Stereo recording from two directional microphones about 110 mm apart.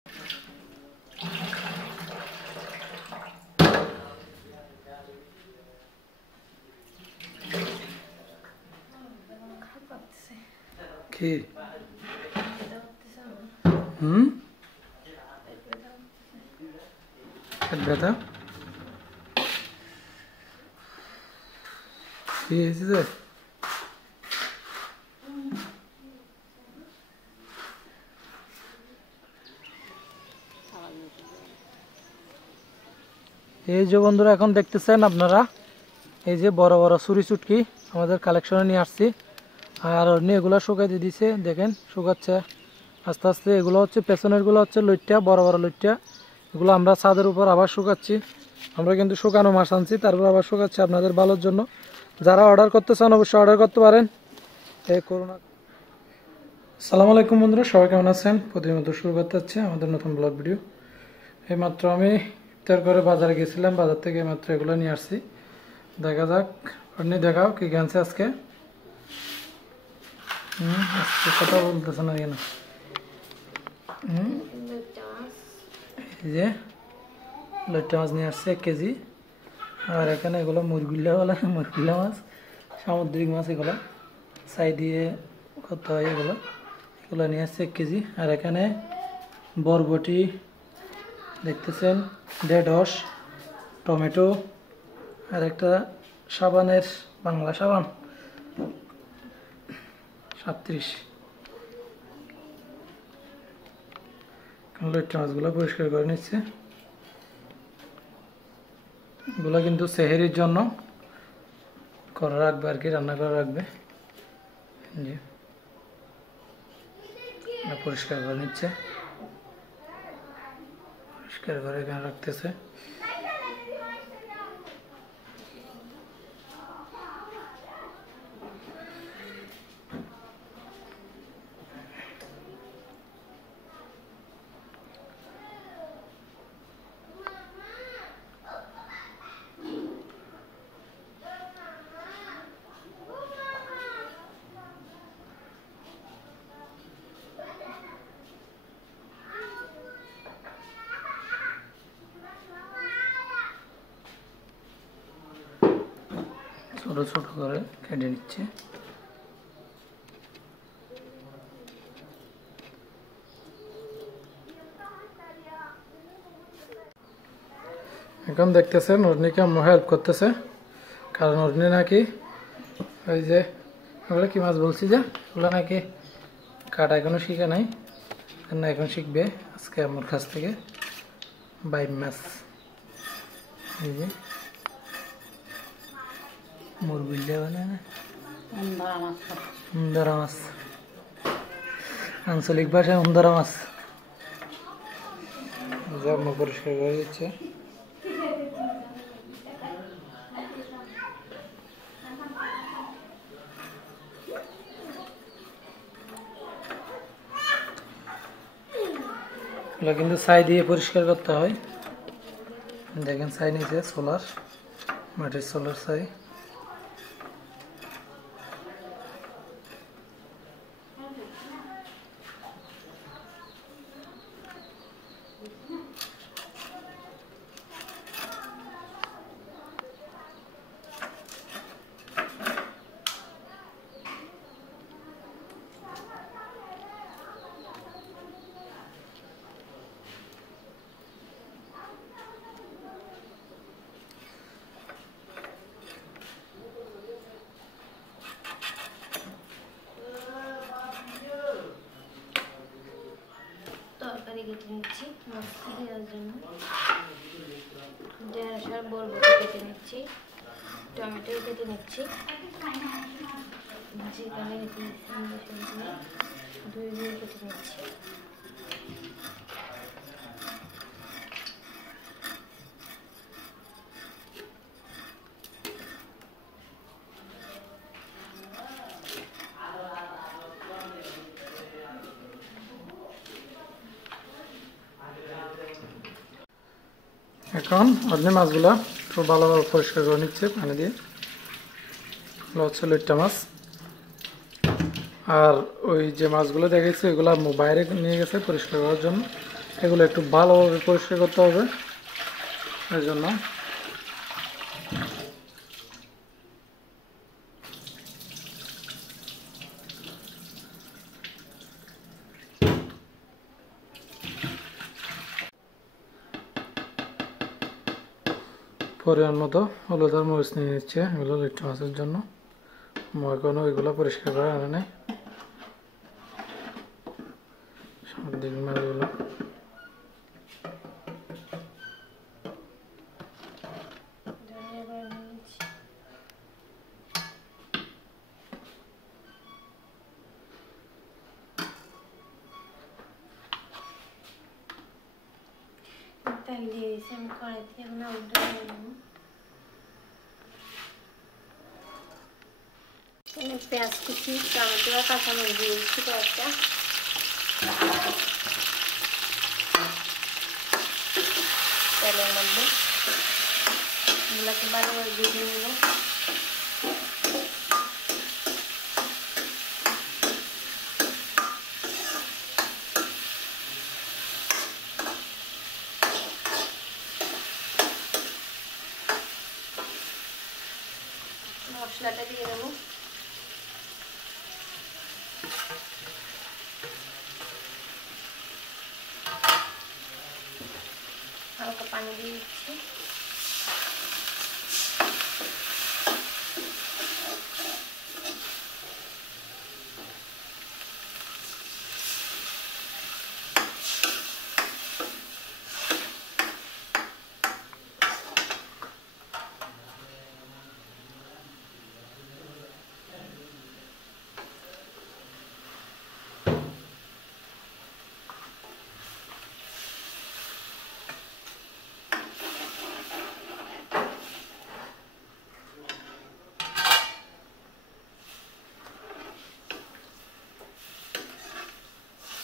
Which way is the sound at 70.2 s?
5° left (ahead or behind).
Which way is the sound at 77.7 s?
5° left (ahead or behind).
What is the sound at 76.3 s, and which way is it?
Speech, 5° left (ahead or behind).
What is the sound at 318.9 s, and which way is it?
Speech, 15° left (ahead or behind).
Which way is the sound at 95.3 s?
5° left (ahead or behind).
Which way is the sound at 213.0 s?
5° left (ahead or behind).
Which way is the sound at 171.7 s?
20° left (ahead or behind).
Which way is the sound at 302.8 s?
Centre (ahead or behind).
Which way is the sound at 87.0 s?
5° left (ahead or behind).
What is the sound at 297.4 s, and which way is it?
A man's voice, 20° left (ahead or behind).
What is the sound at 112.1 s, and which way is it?
Speech, 5° left (ahead or behind).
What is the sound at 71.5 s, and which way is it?
Speech, 10° left (ahead or behind).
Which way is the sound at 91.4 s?
15° left (ahead or behind).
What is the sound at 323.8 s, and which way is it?
Speech, 15° left (ahead or behind).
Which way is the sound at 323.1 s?
25° left (ahead or behind).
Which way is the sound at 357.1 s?
10° right (ahead or behind).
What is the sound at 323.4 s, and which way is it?
A man's voice, 35° left (ahead or behind).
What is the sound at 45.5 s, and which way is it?
Speech, 15° left (ahead or behind).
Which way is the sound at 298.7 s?
Centre (ahead or behind).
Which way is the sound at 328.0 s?
15° left (ahead or behind).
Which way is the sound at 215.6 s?
5° left (ahead or behind).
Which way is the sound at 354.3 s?
5° right (ahead or behind).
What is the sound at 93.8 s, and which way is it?
Speech, 10° left (ahead or behind).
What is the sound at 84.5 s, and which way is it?
Speech, centre (ahead or behind).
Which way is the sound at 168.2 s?
20° left (ahead or behind).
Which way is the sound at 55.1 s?
15° left (ahead or behind).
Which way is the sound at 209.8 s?
15° left (ahead or behind).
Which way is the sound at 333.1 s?
Centre (ahead or behind).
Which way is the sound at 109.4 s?
5° left (ahead or behind).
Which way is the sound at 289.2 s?
25° left (ahead or behind).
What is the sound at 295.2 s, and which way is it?
Speech, 10° left (ahead or behind).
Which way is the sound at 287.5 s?
20° left (ahead or behind).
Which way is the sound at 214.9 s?
5° left (ahead or behind).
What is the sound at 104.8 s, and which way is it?
Speech, 5° left (ahead or behind).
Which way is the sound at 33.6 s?
10° left (ahead or behind).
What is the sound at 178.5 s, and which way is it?
Speech, 10° left (ahead or behind).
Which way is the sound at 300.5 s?
5° right (ahead or behind).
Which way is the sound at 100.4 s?
Centre (ahead or behind).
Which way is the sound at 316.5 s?
10° right (ahead or behind).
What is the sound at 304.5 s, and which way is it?
Water, 5° right (ahead or behind).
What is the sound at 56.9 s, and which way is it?
Speech, 5° left (ahead or behind).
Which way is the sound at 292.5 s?
15° left (ahead or behind).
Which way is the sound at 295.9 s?
10° left (ahead or behind).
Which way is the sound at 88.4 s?
15° left (ahead or behind).